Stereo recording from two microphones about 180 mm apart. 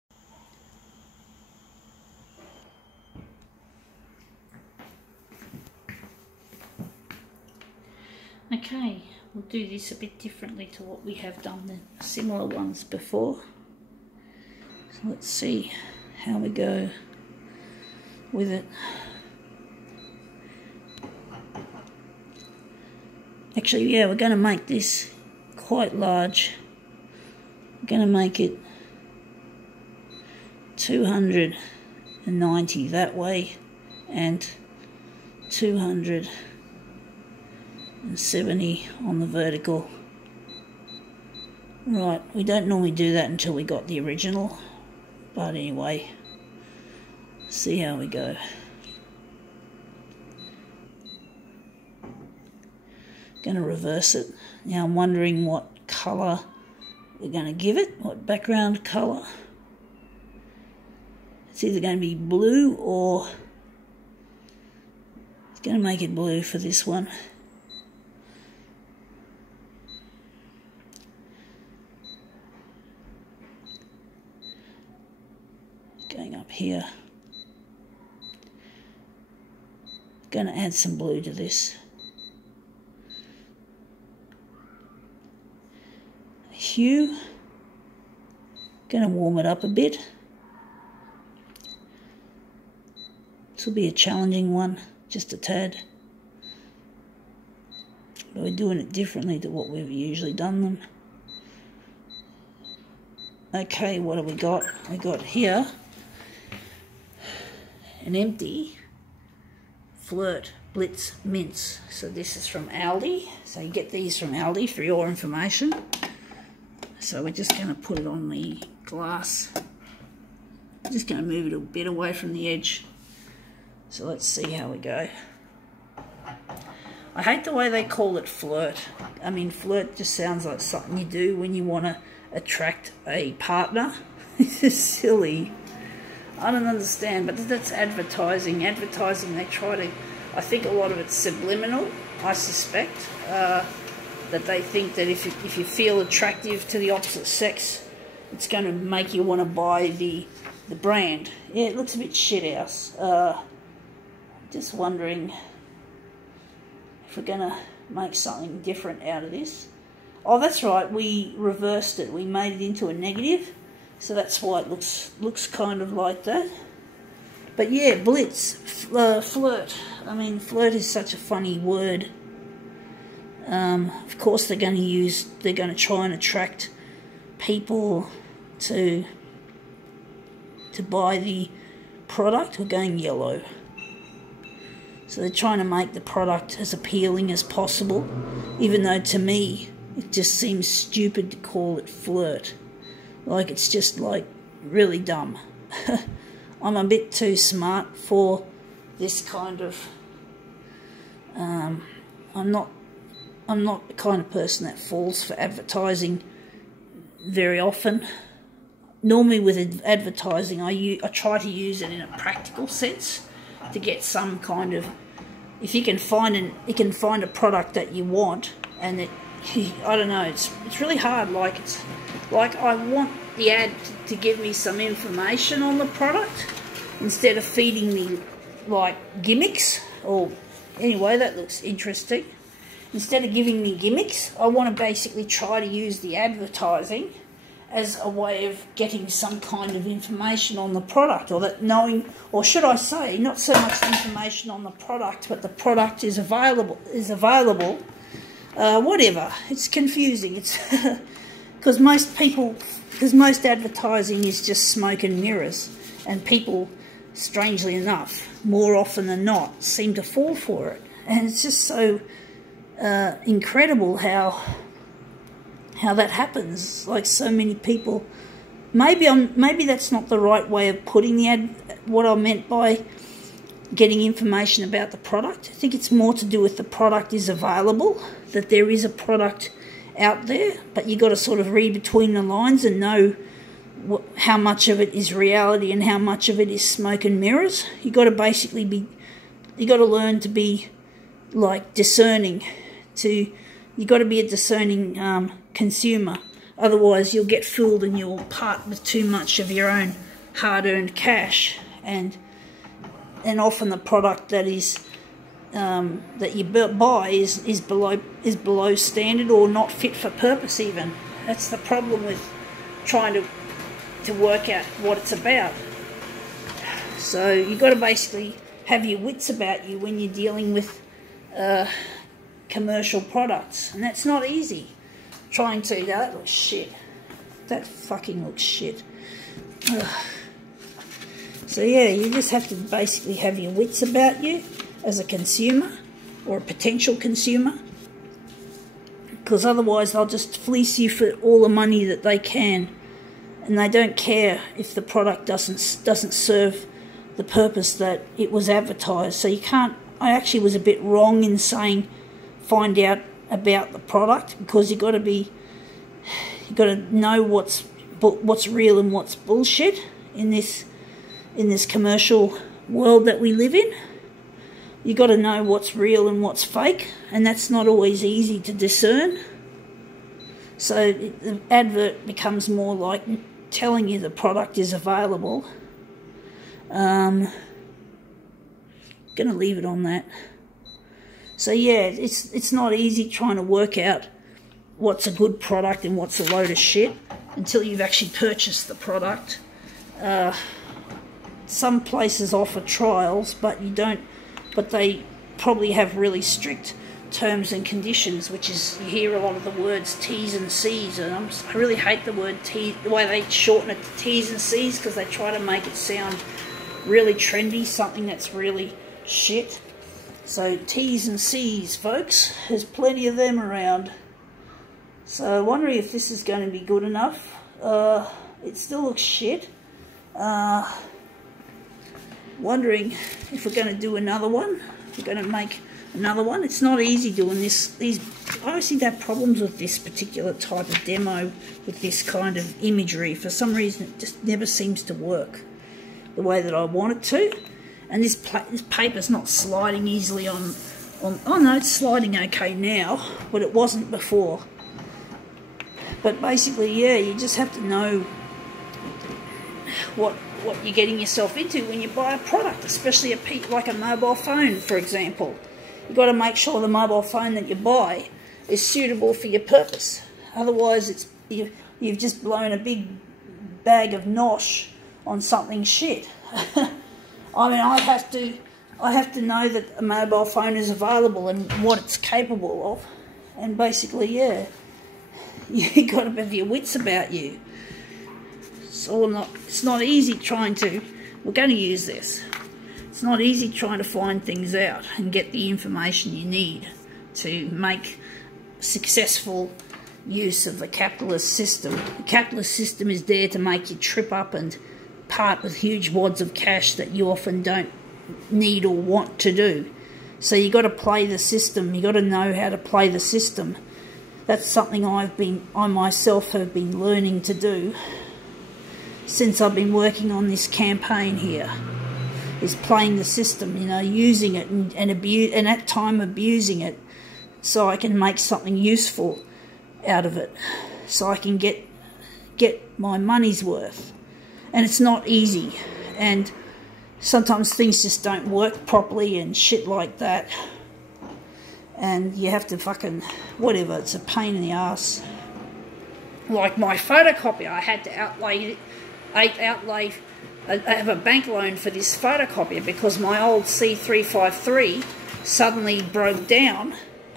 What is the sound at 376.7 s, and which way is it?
Speech, 15° right (ahead or behind).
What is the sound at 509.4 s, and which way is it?
Speech, 15° right (ahead or behind).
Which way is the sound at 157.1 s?
10° right (ahead or behind).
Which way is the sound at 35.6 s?
10° right (ahead or behind).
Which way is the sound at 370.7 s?
10° right (ahead or behind).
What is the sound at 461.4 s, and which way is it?
A woman's voice, 10° right (ahead or behind).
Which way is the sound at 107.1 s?
30° right (ahead or behind).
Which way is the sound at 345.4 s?
5° left (ahead or behind).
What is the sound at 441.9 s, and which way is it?
Speech, 5° right (ahead or behind).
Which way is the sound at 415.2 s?
10° right (ahead or behind).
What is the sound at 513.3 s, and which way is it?
Speech, 15° right (ahead or behind).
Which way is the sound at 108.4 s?
10° right (ahead or behind).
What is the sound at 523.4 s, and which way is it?
A woman's voice, 15° right (ahead or behind).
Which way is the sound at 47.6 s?
15° right (ahead or behind).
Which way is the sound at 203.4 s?
15° right (ahead or behind).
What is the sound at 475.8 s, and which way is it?
Speech, 15° right (ahead or behind).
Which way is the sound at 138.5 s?
10° right (ahead or behind).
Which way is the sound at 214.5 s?
10° right (ahead or behind).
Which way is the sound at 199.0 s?
30° right (ahead or behind).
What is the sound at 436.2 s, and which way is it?
Speech, 10° right (ahead or behind).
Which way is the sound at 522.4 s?
10° right (ahead or behind).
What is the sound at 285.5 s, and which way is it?
Speech, 10° right (ahead or behind).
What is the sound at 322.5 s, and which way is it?
Speech, 10° right (ahead or behind).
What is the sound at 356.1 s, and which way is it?
Speech, 5° right (ahead or behind).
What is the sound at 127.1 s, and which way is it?
Speech, 5° right (ahead or behind).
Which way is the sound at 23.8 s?
15° right (ahead or behind).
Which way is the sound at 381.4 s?
15° right (ahead or behind).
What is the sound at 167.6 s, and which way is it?
Speech, 15° right (ahead or behind).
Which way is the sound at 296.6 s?
15° right (ahead or behind).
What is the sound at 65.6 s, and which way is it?
Speech, 20° right (ahead or behind).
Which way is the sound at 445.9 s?
10° right (ahead or behind).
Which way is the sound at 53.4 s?
5° right (ahead or behind).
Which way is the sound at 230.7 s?
15° right (ahead or behind).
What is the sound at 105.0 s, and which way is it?
Speech, 20° right (ahead or behind).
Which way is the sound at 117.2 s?
20° right (ahead or behind).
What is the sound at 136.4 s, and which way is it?
Speech, 10° right (ahead or behind).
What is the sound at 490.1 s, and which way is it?
Speech, 20° right (ahead or behind).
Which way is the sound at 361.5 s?
10° right (ahead or behind).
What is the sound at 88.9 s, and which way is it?
Speech, 10° right (ahead or behind).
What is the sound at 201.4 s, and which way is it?
Speech, 15° right (ahead or behind).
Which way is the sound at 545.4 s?
10° right (ahead or behind).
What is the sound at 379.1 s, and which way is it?
Speech, 10° right (ahead or behind).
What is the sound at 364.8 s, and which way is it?
Speech, 10° right (ahead or behind).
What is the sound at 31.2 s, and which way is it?
Speech, 10° right (ahead or behind).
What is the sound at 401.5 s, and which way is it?
Speech, centre (ahead or behind).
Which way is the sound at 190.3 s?
15° right (ahead or behind).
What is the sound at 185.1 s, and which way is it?
Speech, 15° right (ahead or behind).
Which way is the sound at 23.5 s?
15° right (ahead or behind).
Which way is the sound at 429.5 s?
15° right (ahead or behind).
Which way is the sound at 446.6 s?
10° right (ahead or behind).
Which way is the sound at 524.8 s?
15° right (ahead or behind).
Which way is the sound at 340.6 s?
15° right (ahead or behind).